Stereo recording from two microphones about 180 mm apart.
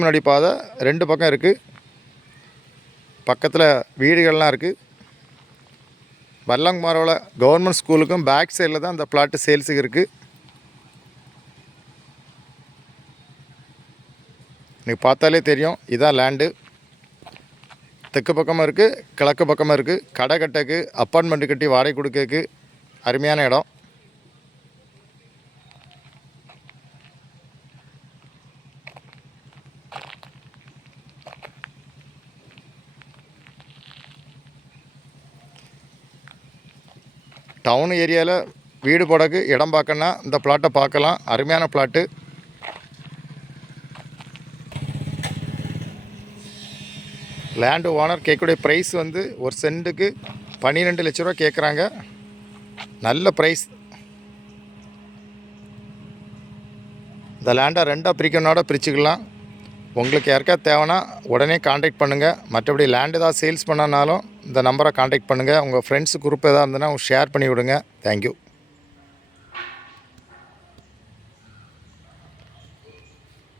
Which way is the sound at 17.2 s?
5° right (ahead or behind).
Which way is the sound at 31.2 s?
10° right (ahead or behind).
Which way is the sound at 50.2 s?
10° right (ahead or behind).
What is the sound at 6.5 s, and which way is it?
A man's voice, 5° left (ahead or behind).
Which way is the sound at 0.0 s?
5° left (ahead or behind).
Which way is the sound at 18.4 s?
5° left (ahead or behind).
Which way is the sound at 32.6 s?
Centre (ahead or behind).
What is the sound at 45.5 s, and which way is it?
Motorcycle, 55° right (ahead or behind).